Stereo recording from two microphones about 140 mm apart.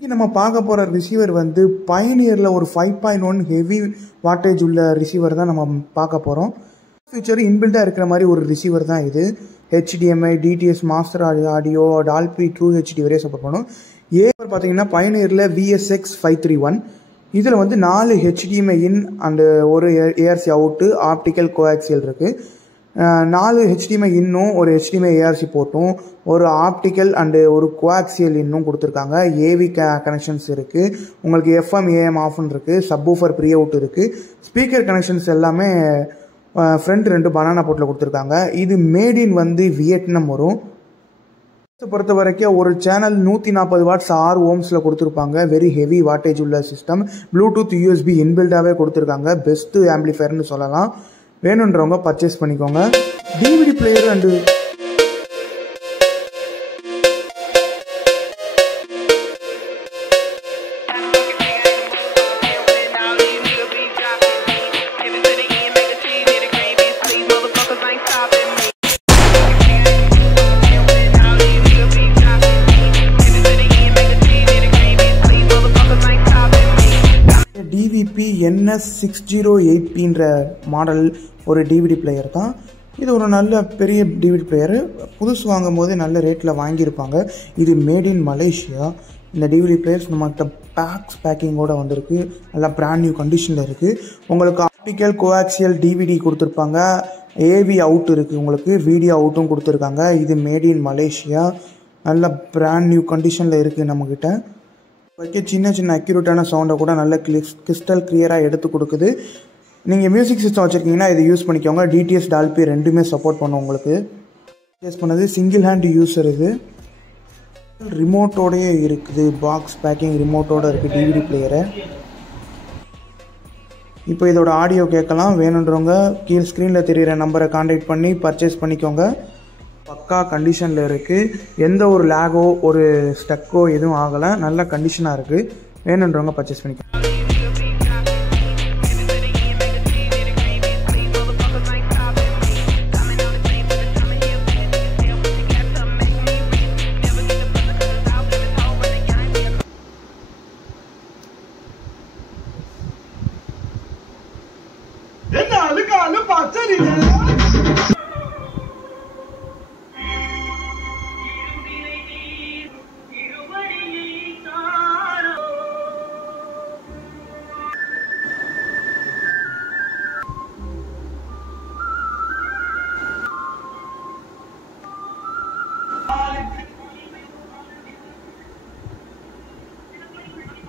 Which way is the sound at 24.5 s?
20° left (ahead or behind).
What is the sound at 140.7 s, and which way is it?
Music, 20° left (ahead or behind).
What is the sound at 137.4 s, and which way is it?
Music, 20° left (ahead or behind).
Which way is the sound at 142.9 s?
25° left (ahead or behind).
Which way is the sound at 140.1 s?
Centre (ahead or behind).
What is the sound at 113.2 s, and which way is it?
Speech, centre (ahead or behind).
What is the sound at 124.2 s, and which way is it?
Speech, 20° left (ahead or behind).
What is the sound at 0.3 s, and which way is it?
Speech, 30° left (ahead or behind).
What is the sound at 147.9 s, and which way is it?
Music, 20° left (ahead or behind).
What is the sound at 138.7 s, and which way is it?
Music, 20° left (ahead or behind).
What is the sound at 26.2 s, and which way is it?
A man's voice, 20° left (ahead or behind).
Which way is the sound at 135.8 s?
15° left (ahead or behind).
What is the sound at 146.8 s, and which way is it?
Music, 5° left (ahead or behind).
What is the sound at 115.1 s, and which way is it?
Speech, 25° left (ahead or behind).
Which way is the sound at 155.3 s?
5° right (ahead or behind).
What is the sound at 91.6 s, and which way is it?
A man's voice, 10° left (ahead or behind).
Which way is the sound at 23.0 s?
20° left (ahead or behind).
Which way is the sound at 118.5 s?
25° left (ahead or behind).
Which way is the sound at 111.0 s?
20° left (ahead or behind).